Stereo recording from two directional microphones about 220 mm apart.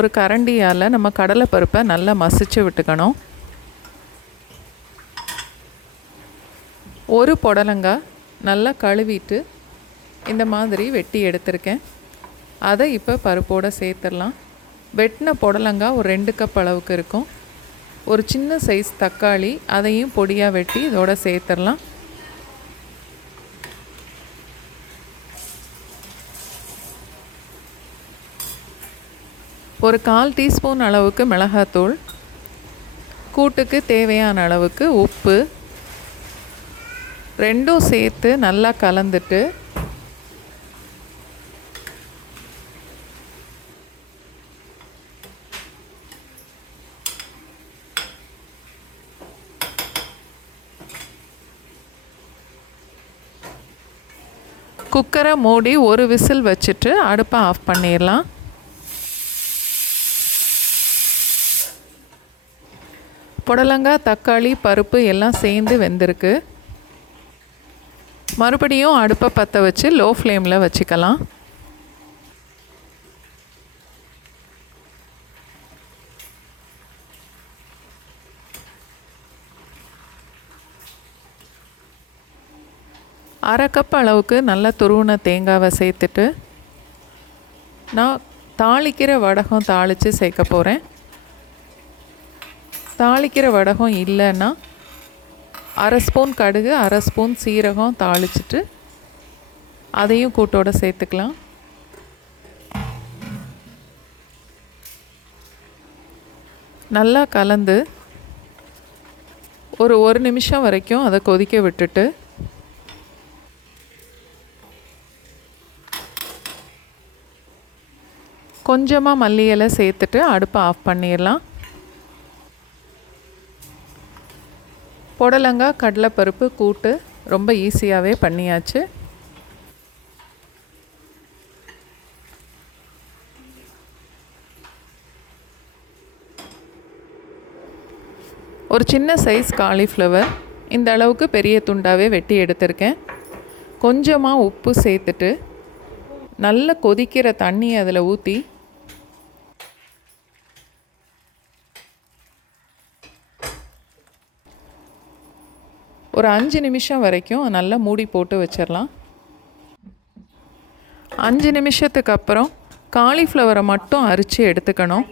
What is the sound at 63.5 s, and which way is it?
A woman's voice, 45° left (ahead or behind).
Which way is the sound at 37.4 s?
40° left (ahead or behind).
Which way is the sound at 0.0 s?
45° left (ahead or behind).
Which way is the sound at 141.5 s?
40° left (ahead or behind).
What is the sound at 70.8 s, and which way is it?
Speech, 45° left (ahead or behind).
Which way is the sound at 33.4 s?
40° left (ahead or behind).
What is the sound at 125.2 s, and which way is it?
Speech, 35° left (ahead or behind).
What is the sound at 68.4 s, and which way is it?
Speech, 40° left (ahead or behind).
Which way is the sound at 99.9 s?
40° left (ahead or behind).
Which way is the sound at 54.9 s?
45° left (ahead or behind).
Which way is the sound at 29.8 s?
40° left (ahead or behind).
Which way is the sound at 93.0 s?
35° left (ahead or behind).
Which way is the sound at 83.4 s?
45° left (ahead or behind).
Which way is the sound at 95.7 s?
40° left (ahead or behind).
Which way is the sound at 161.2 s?
40° left (ahead or behind).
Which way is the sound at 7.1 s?
40° left (ahead or behind).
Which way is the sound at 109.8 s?
35° left (ahead or behind).